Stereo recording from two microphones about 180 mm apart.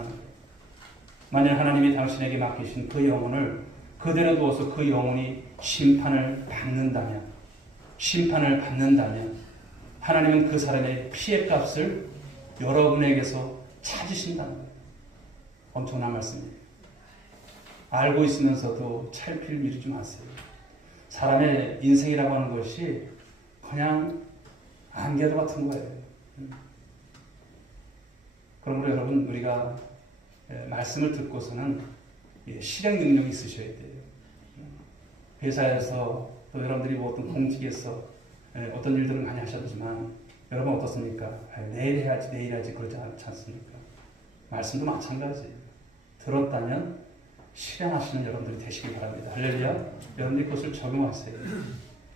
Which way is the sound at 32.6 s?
45° right (ahead or behind).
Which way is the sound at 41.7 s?
45° right (ahead or behind).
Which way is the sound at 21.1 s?
45° right (ahead or behind).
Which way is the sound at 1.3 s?
45° right (ahead or behind).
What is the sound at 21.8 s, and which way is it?
A man's voice, 45° right (ahead or behind).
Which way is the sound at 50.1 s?
45° right (ahead or behind).